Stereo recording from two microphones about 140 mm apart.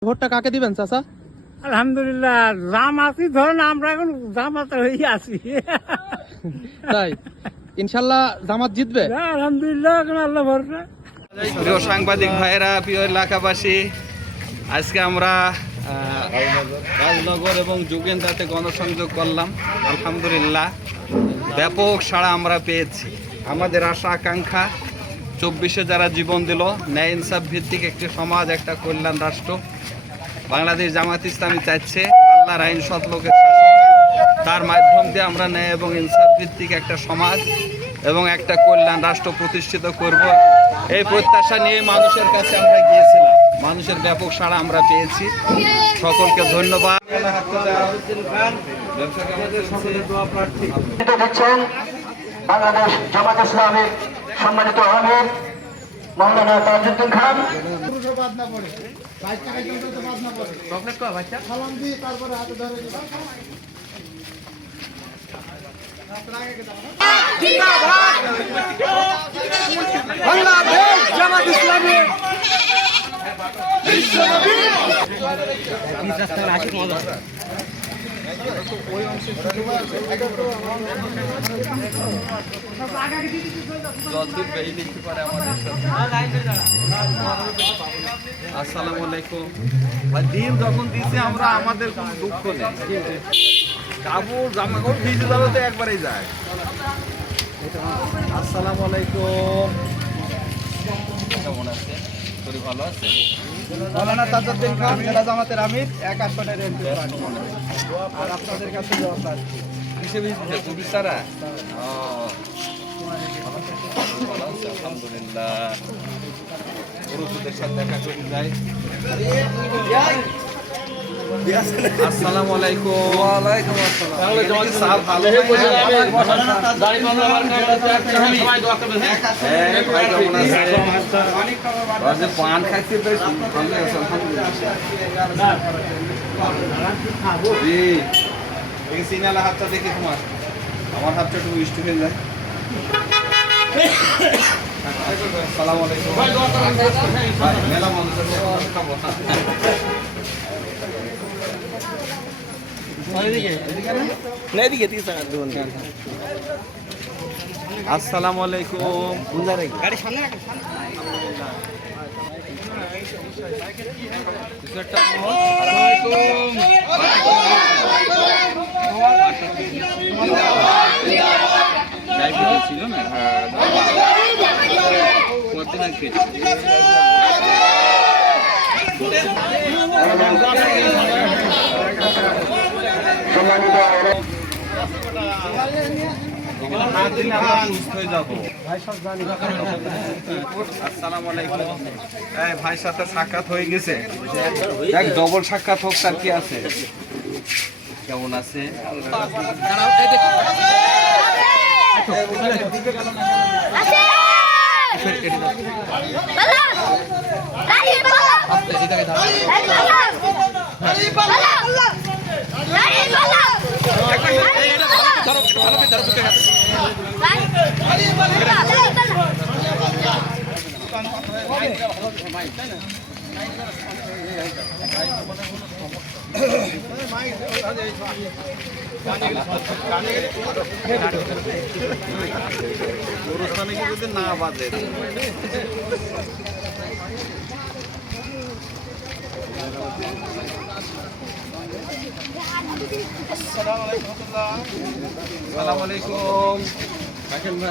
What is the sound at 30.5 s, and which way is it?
Speech, 15° right (ahead or behind).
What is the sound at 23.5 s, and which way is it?
Speech, centre (ahead or behind).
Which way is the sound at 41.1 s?
20° right (ahead or behind).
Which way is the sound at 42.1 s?
70° right (ahead or behind).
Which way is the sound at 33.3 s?
5° right (ahead or behind).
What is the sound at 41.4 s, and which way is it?
Speech, 30° right (ahead or behind).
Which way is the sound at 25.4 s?
25° right (ahead or behind).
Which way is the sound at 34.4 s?
20° right (ahead or behind).